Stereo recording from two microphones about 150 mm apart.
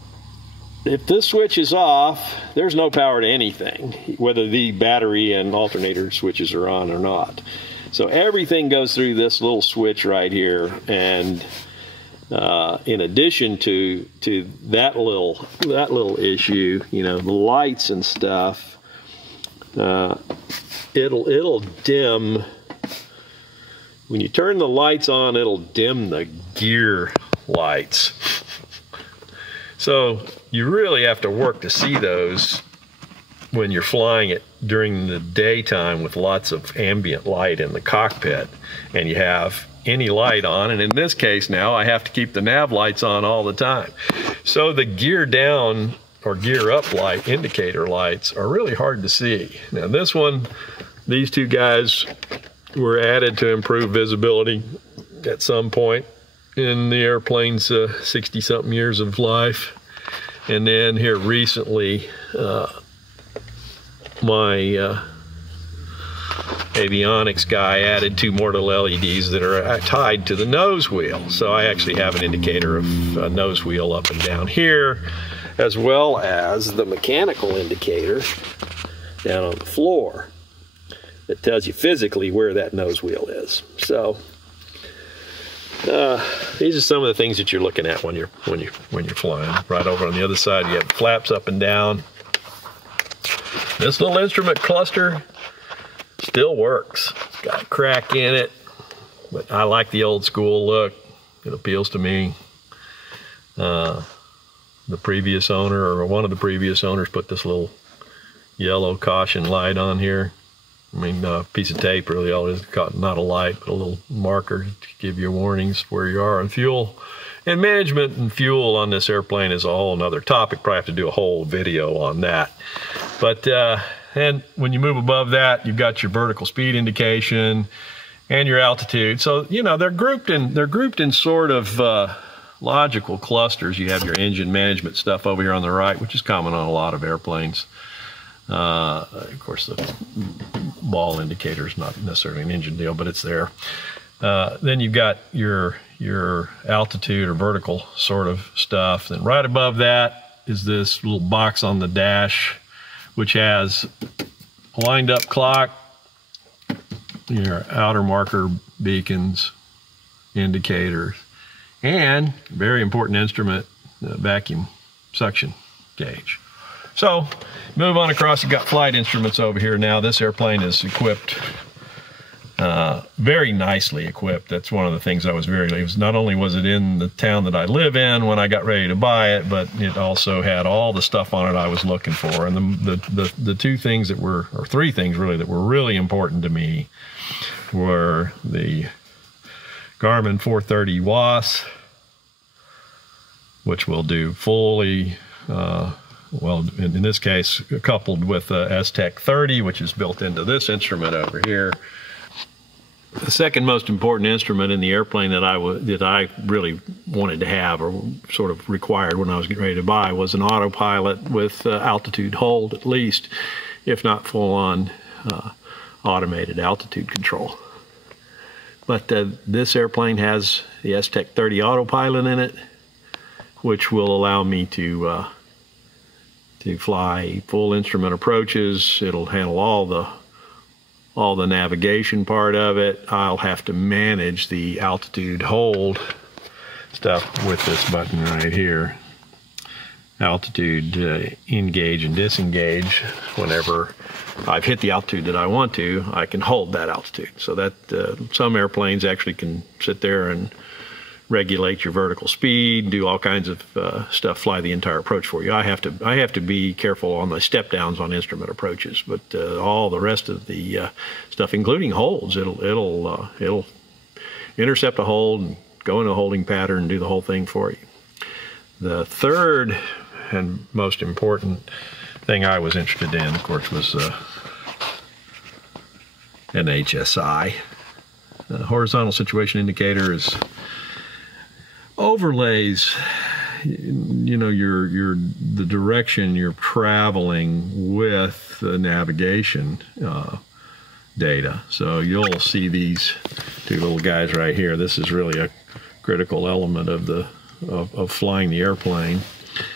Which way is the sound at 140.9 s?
5° right (ahead or behind).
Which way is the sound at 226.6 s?
15° right (ahead or behind).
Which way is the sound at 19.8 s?
25° left (ahead or behind).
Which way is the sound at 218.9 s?
10° right (ahead or behind).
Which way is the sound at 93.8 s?
Centre (ahead or behind).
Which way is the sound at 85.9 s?
Centre (ahead or behind).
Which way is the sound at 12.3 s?
35° left (ahead or behind).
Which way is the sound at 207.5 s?
10° right (ahead or behind).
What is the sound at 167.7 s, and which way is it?
Speech, centre (ahead or behind).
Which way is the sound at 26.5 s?
5° right (ahead or behind).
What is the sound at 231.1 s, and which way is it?
Speech, 10° right (ahead or behind).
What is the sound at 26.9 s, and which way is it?
Speech, 5° left (ahead or behind).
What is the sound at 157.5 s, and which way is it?
Speech, centre (ahead or behind).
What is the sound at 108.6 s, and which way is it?
Speech, 5° right (ahead or behind).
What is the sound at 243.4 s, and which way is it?
Speech, 5° left (ahead or behind).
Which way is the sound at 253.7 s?
10° right (ahead or behind).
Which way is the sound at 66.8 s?
5° left (ahead or behind).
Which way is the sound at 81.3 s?
15° left (ahead or behind).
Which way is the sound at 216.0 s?
10° right (ahead or behind).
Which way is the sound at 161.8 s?
5° right (ahead or behind).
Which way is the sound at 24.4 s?
25° left (ahead or behind).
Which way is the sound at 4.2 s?
55° left (ahead or behind).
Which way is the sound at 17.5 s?
25° left (ahead or behind).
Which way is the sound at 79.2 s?
5° left (ahead or behind).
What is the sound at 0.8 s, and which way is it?
Speech, 35° left (ahead or behind).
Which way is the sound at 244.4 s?
10° right (ahead or behind).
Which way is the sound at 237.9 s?
15° left (ahead or behind).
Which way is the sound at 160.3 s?
Centre (ahead or behind).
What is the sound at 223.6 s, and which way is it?
Speech, 15° right (ahead or behind).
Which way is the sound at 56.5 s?
5° left (ahead or behind).